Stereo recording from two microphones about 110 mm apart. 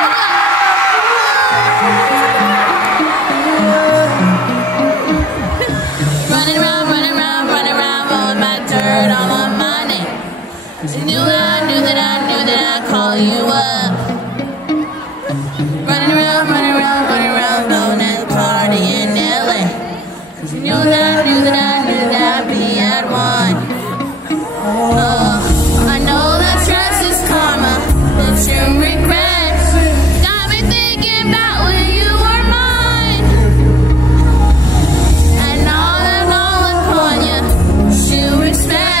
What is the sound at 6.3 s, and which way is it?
Music, 35° right (ahead or behind).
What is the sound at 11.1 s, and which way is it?
Music, 40° right (ahead or behind).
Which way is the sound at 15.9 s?
30° right (ahead or behind).